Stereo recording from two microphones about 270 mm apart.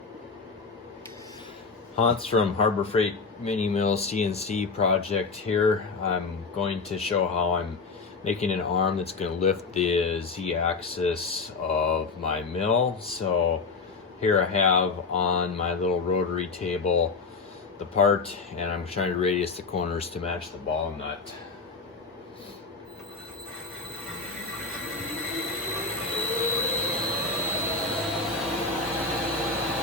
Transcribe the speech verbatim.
Hans from Harbor Freight Mini Mill C N C project here. I'm going to show how I'm making an arm that's going to lift the Z-axis of my mill. So here I have on my little rotary table the part, and I'm trying to radius the corners to match the ball nut.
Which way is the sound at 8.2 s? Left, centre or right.
Left.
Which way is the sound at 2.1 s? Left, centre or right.
Left.